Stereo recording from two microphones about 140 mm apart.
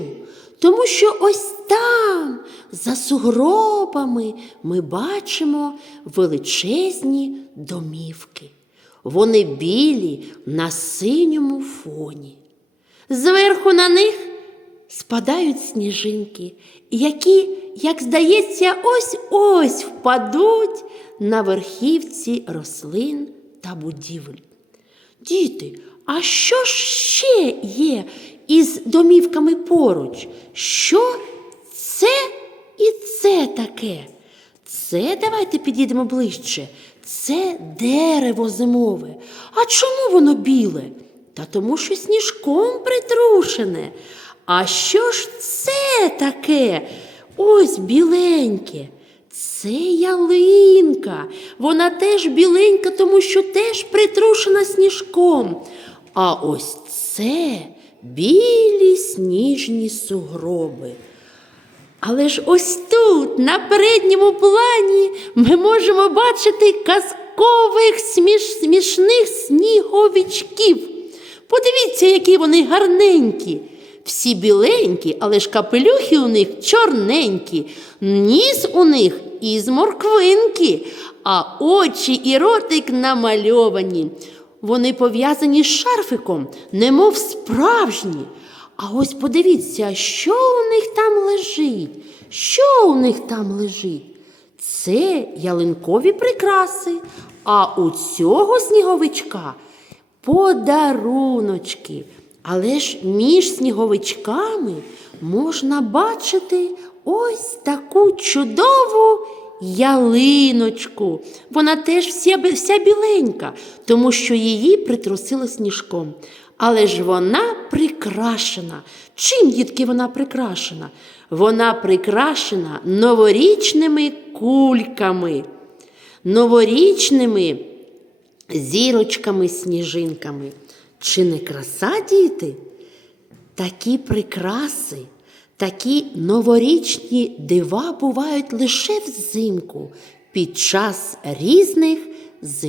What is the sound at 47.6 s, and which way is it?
A woman's voice, 5° right (ahead or behind).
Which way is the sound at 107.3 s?
30° right (ahead or behind).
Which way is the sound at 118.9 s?
Centre (ahead or behind).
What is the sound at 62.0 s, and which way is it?
A woman's voice, 5° left (ahead or behind).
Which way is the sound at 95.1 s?
5° right (ahead or behind).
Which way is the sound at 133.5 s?
5° right (ahead or behind).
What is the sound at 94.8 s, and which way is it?
A woman's voice, 5° right (ahead or behind).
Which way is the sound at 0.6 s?
Centre (ahead or behind).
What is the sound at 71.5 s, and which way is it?
A woman's voice, centre (ahead or behind).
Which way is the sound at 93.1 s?
30° right (ahead or behind).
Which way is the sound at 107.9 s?
5° right (ahead or behind).